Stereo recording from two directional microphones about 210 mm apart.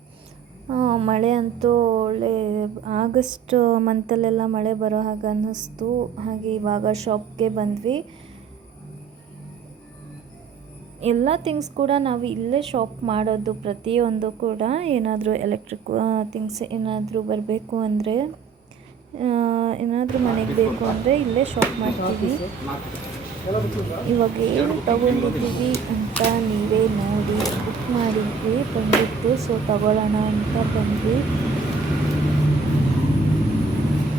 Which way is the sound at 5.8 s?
35° right (ahead or behind).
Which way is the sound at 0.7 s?
30° right (ahead or behind).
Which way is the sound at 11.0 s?
30° right (ahead or behind).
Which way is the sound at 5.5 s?
20° right (ahead or behind).